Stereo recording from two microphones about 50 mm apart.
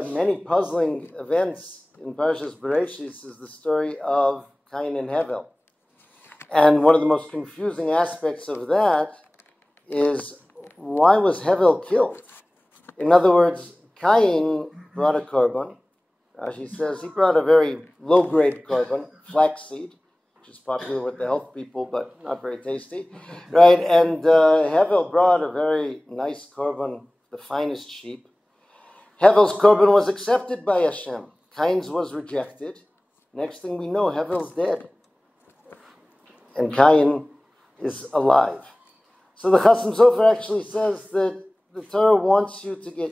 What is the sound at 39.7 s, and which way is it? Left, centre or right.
Speech, centre.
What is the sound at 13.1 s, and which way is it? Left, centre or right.
Speech, centre.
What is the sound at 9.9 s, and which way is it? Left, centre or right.
Speech, left.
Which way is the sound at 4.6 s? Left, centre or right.
Centre.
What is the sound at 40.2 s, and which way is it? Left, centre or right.
Speech, centre.